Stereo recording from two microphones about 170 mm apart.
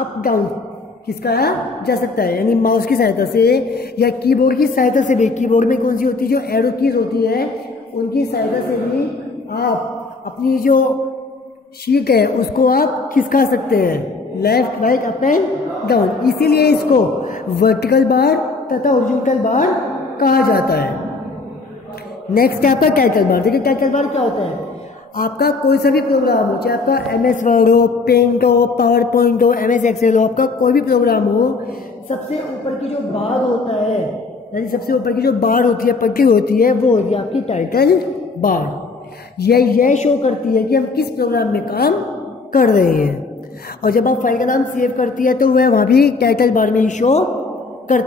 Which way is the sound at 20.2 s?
60° left (ahead or behind).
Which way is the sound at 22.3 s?
60° left (ahead or behind).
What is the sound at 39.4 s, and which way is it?
A woman's voice, 65° left (ahead or behind).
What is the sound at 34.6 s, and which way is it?
A woman's voice, 60° left (ahead or behind).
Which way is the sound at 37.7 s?
65° left (ahead or behind).